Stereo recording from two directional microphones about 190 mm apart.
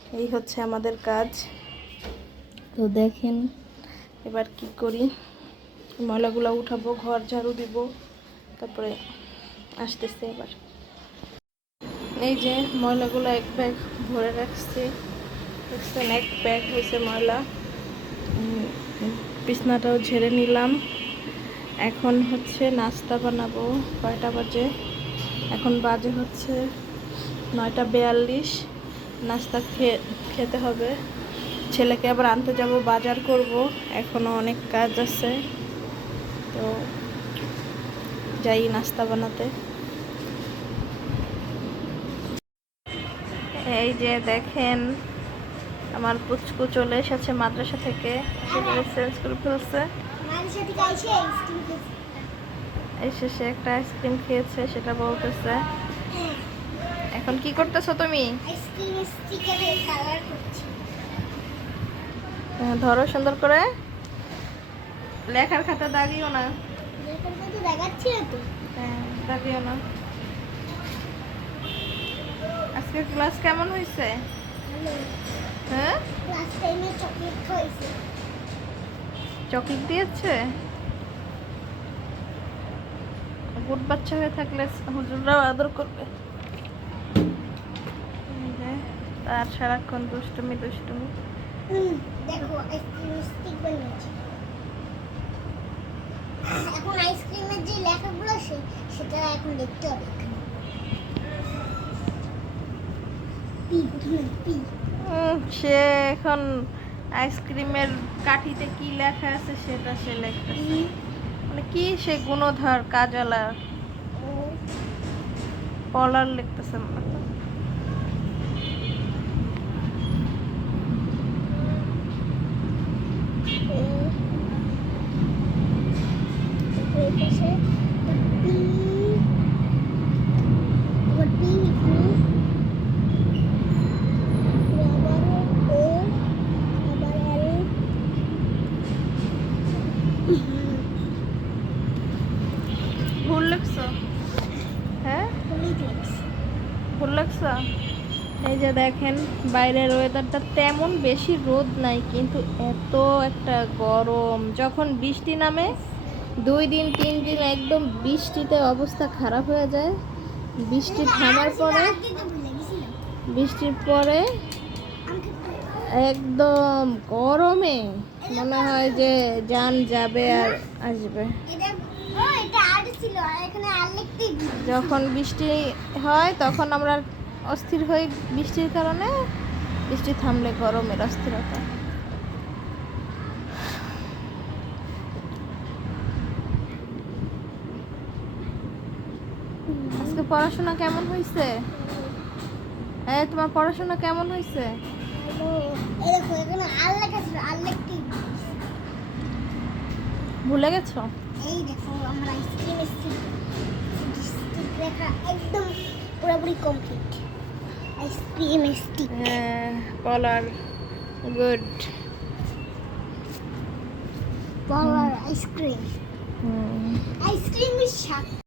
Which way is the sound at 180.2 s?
Centre (ahead or behind).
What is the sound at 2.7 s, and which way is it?
A woman's voice, 35° left (ahead or behind).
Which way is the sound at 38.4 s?
Centre (ahead or behind).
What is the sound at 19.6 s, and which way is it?
Speech, 10° left (ahead or behind).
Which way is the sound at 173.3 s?
15° left (ahead or behind).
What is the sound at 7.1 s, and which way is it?
Speech, 20° left (ahead or behind).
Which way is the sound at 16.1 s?
Centre (ahead or behind).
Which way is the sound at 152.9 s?
10° right (ahead or behind).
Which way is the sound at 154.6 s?
15° right (ahead or behind).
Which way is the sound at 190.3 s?
5° left (ahead or behind).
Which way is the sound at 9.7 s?
10° left (ahead or behind).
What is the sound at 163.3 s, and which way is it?
A woman's voice, 25° right (ahead or behind).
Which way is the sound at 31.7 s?
Centre (ahead or behind).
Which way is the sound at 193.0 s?
5° left (ahead or behind).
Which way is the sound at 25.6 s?
Centre (ahead or behind).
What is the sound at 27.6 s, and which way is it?
Speech, 10° left (ahead or behind).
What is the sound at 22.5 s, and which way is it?
Speech, 5° left (ahead or behind).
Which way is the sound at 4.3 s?
5° left (ahead or behind).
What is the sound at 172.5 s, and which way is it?
Children playing, 25° left (ahead or behind).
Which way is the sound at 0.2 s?
15° left (ahead or behind).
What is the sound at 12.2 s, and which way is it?
A woman's voice, centre (ahead or behind).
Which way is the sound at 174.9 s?
Centre (ahead or behind).